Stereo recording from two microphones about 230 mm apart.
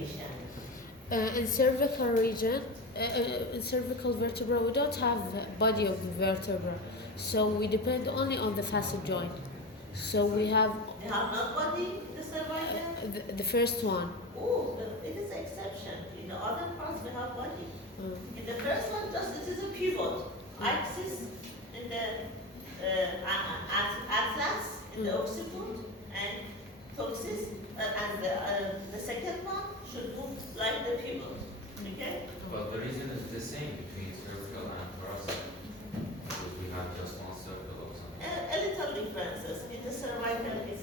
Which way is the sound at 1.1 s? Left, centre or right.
Left.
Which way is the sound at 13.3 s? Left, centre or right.
Left.